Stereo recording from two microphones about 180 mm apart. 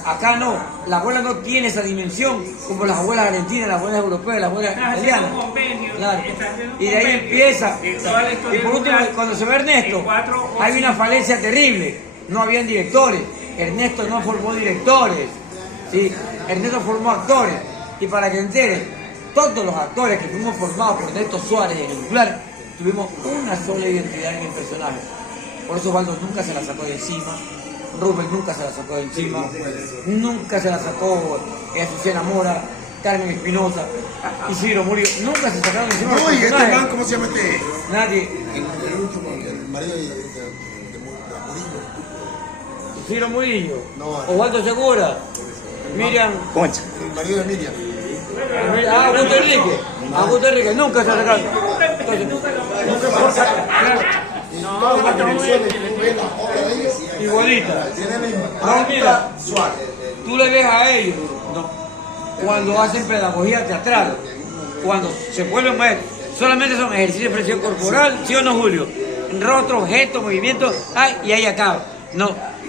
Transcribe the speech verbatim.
Acá no, la abuela no tiene esa dimensión como las abuelas argentinas, las abuelas europeas, las abuelas italianas. Claro. Y de ahí empieza. Y por último, cuando se ve Ernesto, hay una falencia terrible. No habían directores. Ernesto no formó directores. ¿Sí? Ernesto formó actores. Y para que enteren, todos los actores que fuimos formados por Ernesto Suárez en el Nuclear, tuvimos una sola identidad en el personaje. Por eso Osvaldo nunca se la sacó de encima. Rubén nunca se la sacó de encima, nunca se la sacó eh, Azucena Mora, Carmen Espinosa, Isidro Murillo, nunca se sacaron de encima. No, y este man, ¿cómo se llama este? Nadie. El, el último, el marido de, de, de, de Murillo. Isidro Murillo, no, Osvaldo Segura, Miriam Concha. El marido de Miriam. Ah, Augusto Enrique, Augusto Enrique, nunca se la sacaron. Entonces, nunca se la sacaron. No, no, no, igualita. No, mira, tú le ves a ellos, no, cuando hacen pedagogía teatral, cuando se vuelven maestros, solamente son ejercicios de expresión corporal, ¿sí o no, Julio? Rostro, gesto, movimiento, ay, y ahí acaba. No,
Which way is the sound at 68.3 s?
5° right (ahead or behind).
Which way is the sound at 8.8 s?
20° right (ahead or behind).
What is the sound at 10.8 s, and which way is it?
A man's voice, 15° right (ahead or behind).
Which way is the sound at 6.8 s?
15° right (ahead or behind).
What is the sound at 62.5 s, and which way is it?
A man's voice, 30° left (ahead or behind).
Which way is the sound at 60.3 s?
25° left (ahead or behind).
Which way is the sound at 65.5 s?
5° right (ahead or behind).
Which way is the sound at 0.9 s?
15° right (ahead or behind).